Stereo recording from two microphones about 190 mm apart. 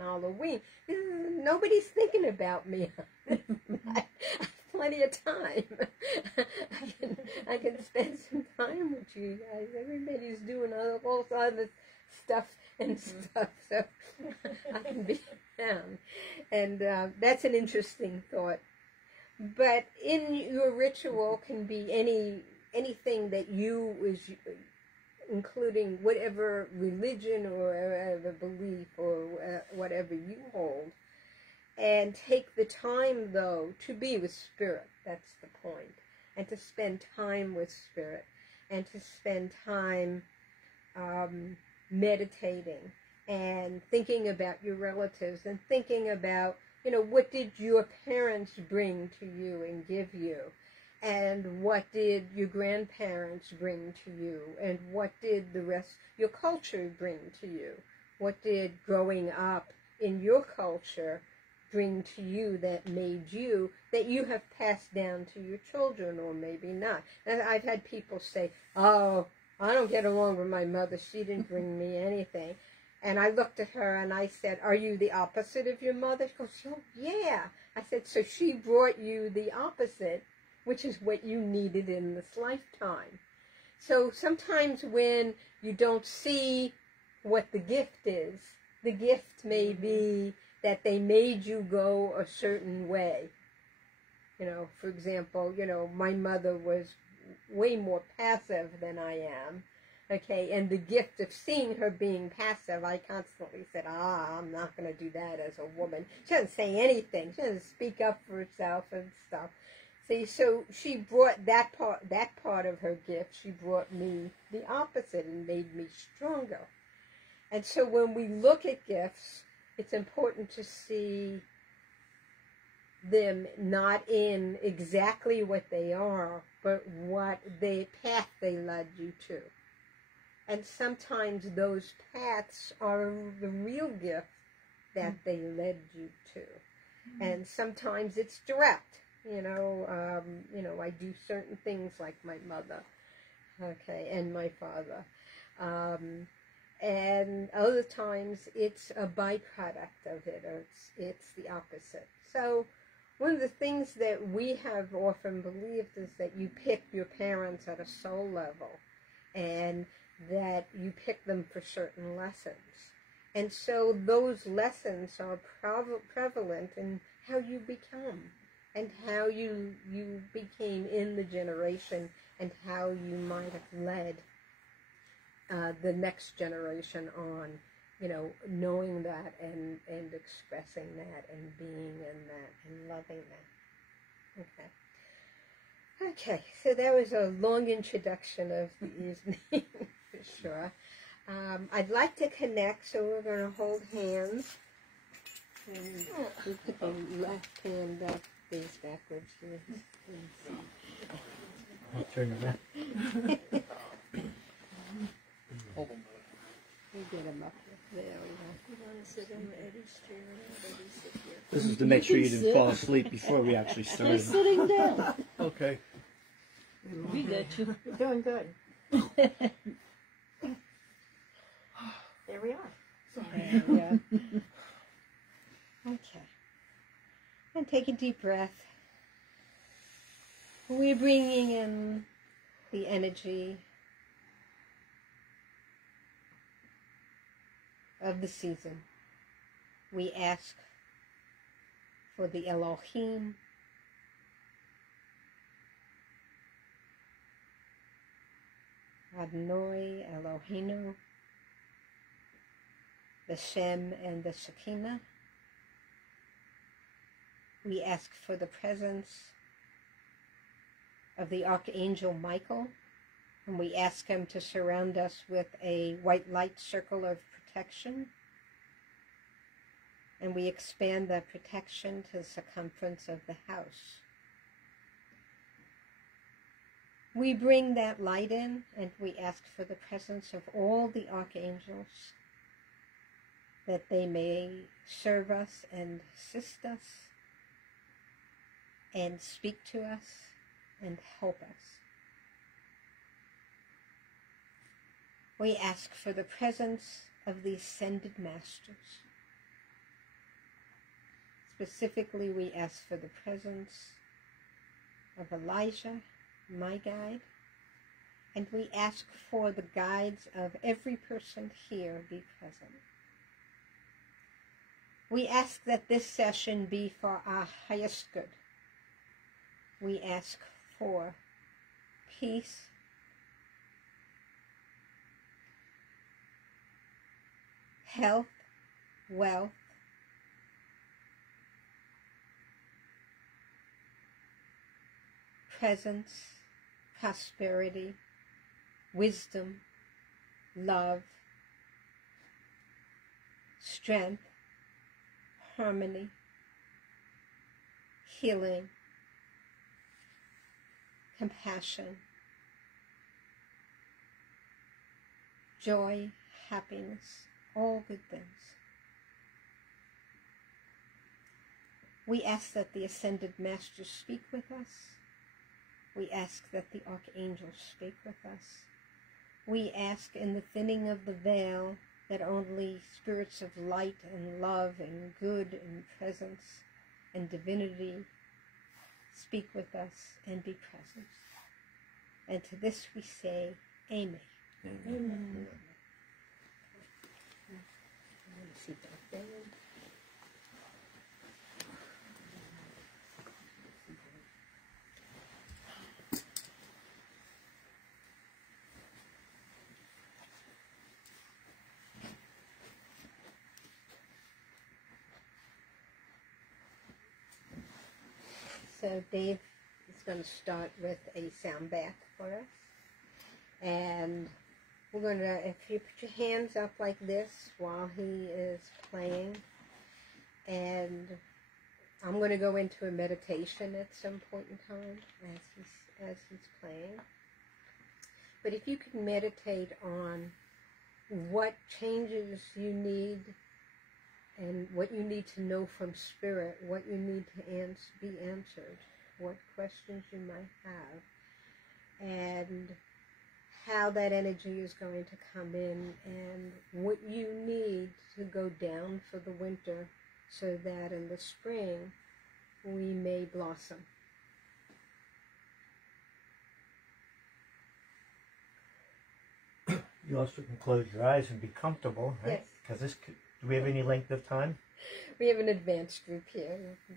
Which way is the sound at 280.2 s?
40° right (ahead or behind).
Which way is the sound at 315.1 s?
40° right (ahead or behind).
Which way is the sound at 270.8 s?
40° right (ahead or behind).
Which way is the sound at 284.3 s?
40° right (ahead or behind).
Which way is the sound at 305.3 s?
40° right (ahead or behind).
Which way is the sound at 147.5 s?
15° right (ahead or behind).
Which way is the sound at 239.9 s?
40° right (ahead or behind).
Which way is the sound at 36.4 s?
15° right (ahead or behind).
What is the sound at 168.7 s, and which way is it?
Speech, 15° right (ahead or behind).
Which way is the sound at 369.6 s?
40° right (ahead or behind).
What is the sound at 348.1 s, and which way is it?
A woman's voice, 40° right (ahead or behind).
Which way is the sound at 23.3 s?
20° right (ahead or behind).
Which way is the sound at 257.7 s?
40° right (ahead or behind).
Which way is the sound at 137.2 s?
15° right (ahead or behind).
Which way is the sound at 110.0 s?
15° right (ahead or behind).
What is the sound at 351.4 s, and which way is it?
Speech, 40° right (ahead or behind).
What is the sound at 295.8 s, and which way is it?
Speech, 40° right (ahead or behind).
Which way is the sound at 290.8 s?
40° right (ahead or behind).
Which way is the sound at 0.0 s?
15° right (ahead or behind).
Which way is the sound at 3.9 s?
15° right (ahead or behind).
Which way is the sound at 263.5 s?
40° right (ahead or behind).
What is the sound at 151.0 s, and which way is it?
Speech, 20° right (ahead or behind).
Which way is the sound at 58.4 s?
20° right (ahead or behind).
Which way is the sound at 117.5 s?
15° right (ahead or behind).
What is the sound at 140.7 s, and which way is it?
A woman's voice, 15° right (ahead or behind).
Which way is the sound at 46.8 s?
15° right (ahead or behind).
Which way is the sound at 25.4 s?
20° right (ahead or behind).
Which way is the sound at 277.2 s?
40° right (ahead or behind).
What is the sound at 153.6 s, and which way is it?
Speech, 20° right (ahead or behind).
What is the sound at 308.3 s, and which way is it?
Speech, 40° right (ahead or behind).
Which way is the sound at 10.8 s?
15° right (ahead or behind).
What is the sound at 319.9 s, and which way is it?
Speech, 40° right (ahead or behind).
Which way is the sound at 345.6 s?
40° right (ahead or behind).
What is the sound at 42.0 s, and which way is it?
Speech, 15° right (ahead or behind).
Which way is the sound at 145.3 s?
15° right (ahead or behind).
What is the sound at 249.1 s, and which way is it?
Speech, 40° right (ahead or behind).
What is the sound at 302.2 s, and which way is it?
Speech, 40° right (ahead or behind).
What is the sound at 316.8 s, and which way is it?
Speech, 40° right (ahead or behind).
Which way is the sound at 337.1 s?
40° right (ahead or behind).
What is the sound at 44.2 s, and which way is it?
Speech, 15° right (ahead or behind).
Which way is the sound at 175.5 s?
20° right (ahead or behind).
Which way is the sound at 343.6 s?
40° right (ahead or behind).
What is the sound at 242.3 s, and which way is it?
Speech, 35° right (ahead or behind).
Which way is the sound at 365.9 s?
40° right (ahead or behind).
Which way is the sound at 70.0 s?
15° right (ahead or behind).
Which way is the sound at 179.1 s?
20° right (ahead or behind).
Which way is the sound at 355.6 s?
35° right (ahead or behind).